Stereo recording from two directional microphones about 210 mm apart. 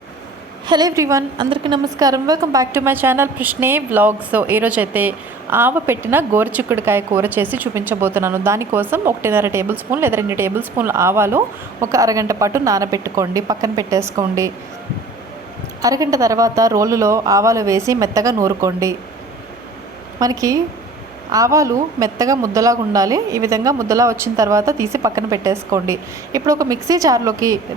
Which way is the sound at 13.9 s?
15° right (ahead or behind).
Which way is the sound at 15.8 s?
15° right (ahead or behind).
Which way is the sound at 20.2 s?
15° right (ahead or behind).